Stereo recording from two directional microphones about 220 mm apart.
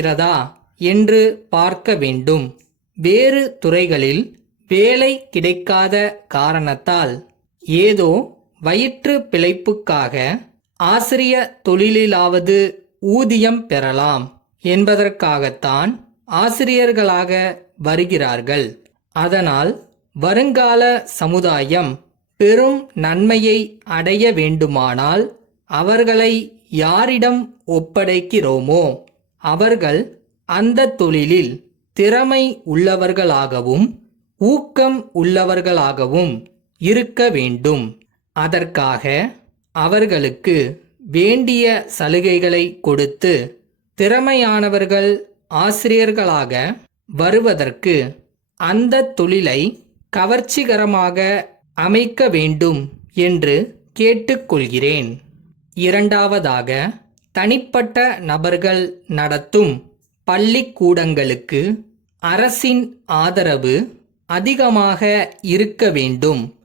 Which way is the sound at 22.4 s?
45° right (ahead or behind).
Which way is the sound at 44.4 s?
45° right (ahead or behind).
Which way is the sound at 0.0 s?
50° right (ahead or behind).